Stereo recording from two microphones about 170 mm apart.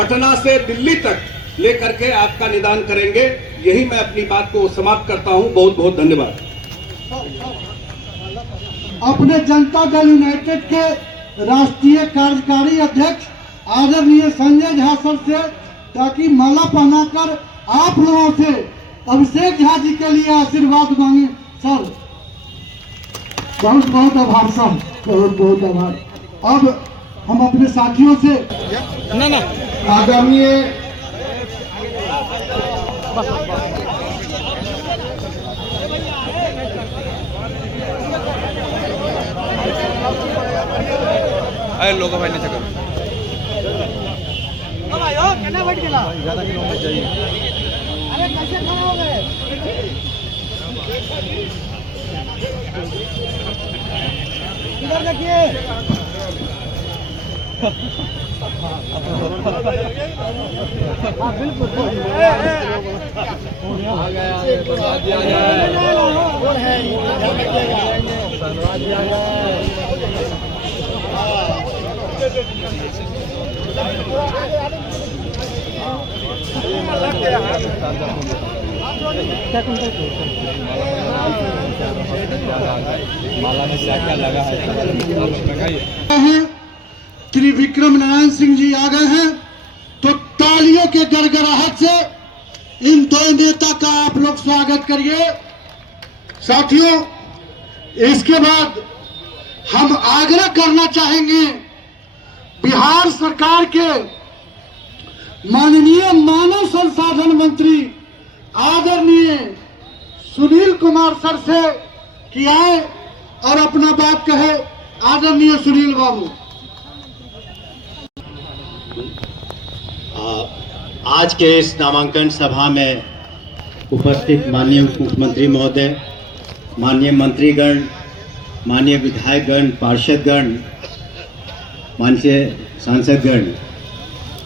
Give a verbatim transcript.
पटना से दिल्ली तक लेकर के आपका निदान करेंगे। यही मैं अपनी बात को समाप्त करता हूं। बहुत बहुत धन्यवाद। अपने जनता दल यूनाइटेड के राष्ट्रीय कार्यकारी अध्यक्ष आदरणीय संजय झा सर से ताकि माला पहनाकर आप लोगों से अभिषेक झा जी के लिए आशीर्वाद मांगे। सर बहुत बहुत आभार सर, बहुत बहुत आभार। अब हम अपने साथियों से ना ना आदरणीय अरे लोगों भाई नहीं सकते कहना बैठ गया ज्यादा किलोमीटर जाइए। अरे कैसे खड़ा हो गए? इधर देखिए बिल्कुल आ गया माला में क्या क्या लगा है? त्रिविक्रम नारायण सिंह जी आ गए हैं, तो तालियों के गड़गड़ाहट से इन दो नेता का आप लोग स्वागत करिए। साथियों, इसके बाद हम आग्रह करना चाहेंगे बिहार सरकार के माननीय मानव संसाधन मंत्री आदरणीय सुनील कुमार सर से कि आए और अपना बात कहे। आदरणीय सुनील बाबू। आज के इस नामांकन सभा में उपस्थित माननीय मुख्यमंत्री महोदय, माननीय मंत्रीगण, माननीय विधायकगण, पार्षदगण, माननीय सांसदगण,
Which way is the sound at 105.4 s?
25° right (ahead or behind).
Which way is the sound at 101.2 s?
45° left (ahead or behind).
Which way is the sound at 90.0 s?
70° left (ahead or behind).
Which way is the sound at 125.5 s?
50° left (ahead or behind).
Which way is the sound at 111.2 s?
10° left (ahead or behind).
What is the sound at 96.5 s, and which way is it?
A man's voice, 90° left.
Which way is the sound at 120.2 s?
50° left (ahead or behind).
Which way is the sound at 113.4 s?
90° left.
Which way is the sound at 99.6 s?
90° left.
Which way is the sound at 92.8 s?
50° left (ahead or behind).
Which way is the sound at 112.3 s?
50° left (ahead or behind).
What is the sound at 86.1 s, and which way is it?
Music, 70° left (ahead or behind).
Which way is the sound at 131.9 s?
50° left (ahead or behind).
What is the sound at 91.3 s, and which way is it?
Speech, 60° left (ahead or behind).